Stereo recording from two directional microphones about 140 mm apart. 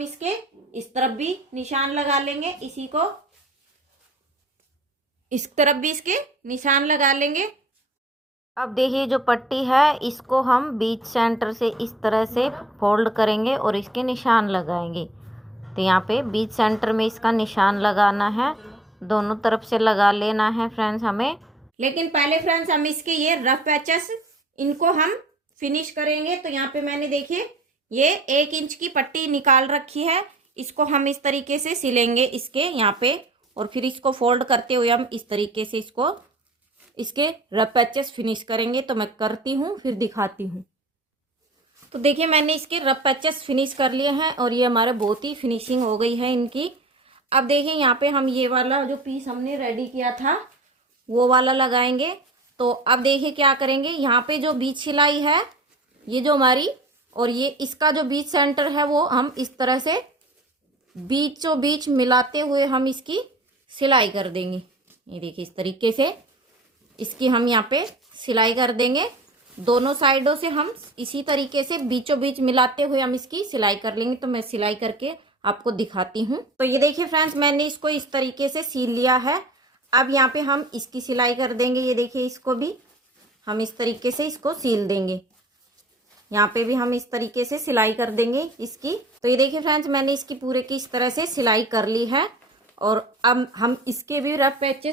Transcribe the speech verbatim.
इसके इस तरफ भी निशान लगा लेंगे, इसी को इस तरफ भी इसके निशान लगा लेंगे। अब देखिए जो पट्टी है इसको हम बीच सेंटर से इस तरह से फोल्ड करेंगे और इसके निशान लगाएंगे। तो यहाँ पे बीच सेंटर में इसका निशान लगाना है, दोनों तरफ से लगा लेना है फ्रेंड्स हमें। लेकिन पहले फ्रेंड्स हम इसके ये रफ पैचेस इनको हम फिनिश करेंगे। तो यहाँ पे मैंने देखिए ये एक इंच की पट्टी निकाल रखी है, इसको हम इस तरीके से सिलेंगे इसके यहाँ पे, और फिर इसको फोल्ड करते हुए हम इस तरीके से इसको इसके रफ पैचेस फिनिश करेंगे। तो मैं करती हूँ फिर दिखाती हूँ। तो देखिए मैंने इसके रफ पैचेस फिनिश कर लिए हैं और ये हमारे बहुत ही फिनिशिंग हो गई है इनकी। अब देखिए यहाँ पे हम ये वाला जो पीस हमने रेडी किया था वो वाला लगाएंगे। तो अब देखिए क्या करेंगे, यहाँ पे जो बीच सिलाई है ये जो हमारी, और ये इसका जो बीच सेंटर है वो हम इस तरह से बीचों बीच मिलाते हुए हम इसकी सिलाई कर देंगे। ये देखिए इस तरीके से इसकी हम यहाँ पे सिलाई कर देंगे। दोनों साइडों से हम इसी तरीके से बीचों बीच मिलाते हुए हम इसकी सिलाई कर लेंगे। तो मैं सिलाई करके आपको दिखाती हूँ। तो ये देखिए फ्रेंड्स मैंने इसको इस तरीके से सील लिया है। अब यहाँ पे हम इसकी सिलाई कर देंगे। ये देखिए इसको भी हम इस तरीके से इसको सील देंगे, यहाँ पे भी हम इस तरीके से सिलाई कर देंगे इसकी। तो ये देखिए फ्रेंड्स मैंने इसकी पूरे की इस तरह से सिलाई कर ली है और अब हम इसके भी रफ पैचेस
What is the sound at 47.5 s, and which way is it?
Speech, 40° right (ahead or behind).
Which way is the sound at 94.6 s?
45° right (ahead or behind).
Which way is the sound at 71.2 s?
35° right (ahead or behind).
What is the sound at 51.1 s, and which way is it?
Speech, 35° right (ahead or behind).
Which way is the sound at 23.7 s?
65° right (ahead or behind).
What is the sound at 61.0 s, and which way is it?
Speech, 30° right (ahead or behind).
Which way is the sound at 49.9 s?
65° right (ahead or behind).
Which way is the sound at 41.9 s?
45° right (ahead or behind).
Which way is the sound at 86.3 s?
25° right (ahead or behind).